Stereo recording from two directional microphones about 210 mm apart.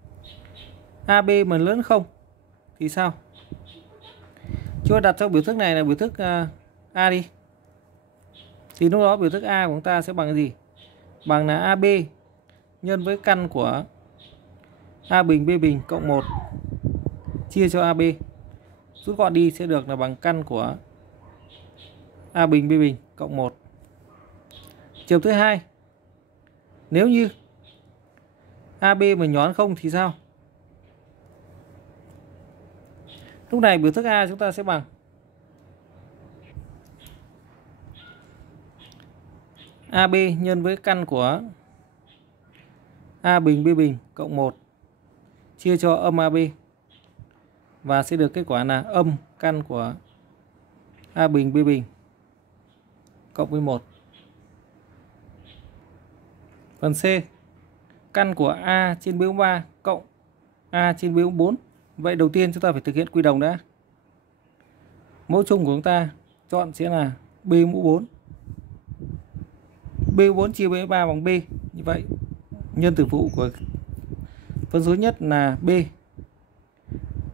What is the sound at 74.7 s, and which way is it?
Speech, 45° right (ahead or behind).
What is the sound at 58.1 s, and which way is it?
Speech, 45° right (ahead or behind).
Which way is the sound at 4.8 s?
40° right (ahead or behind).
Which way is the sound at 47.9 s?
40° right (ahead or behind).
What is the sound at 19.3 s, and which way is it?
Speech, 40° right (ahead or behind).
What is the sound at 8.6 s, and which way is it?
Speech, 40° right (ahead or behind).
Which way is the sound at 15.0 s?
45° right (ahead or behind).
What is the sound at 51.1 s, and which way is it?
Speech, 40° right (ahead or behind).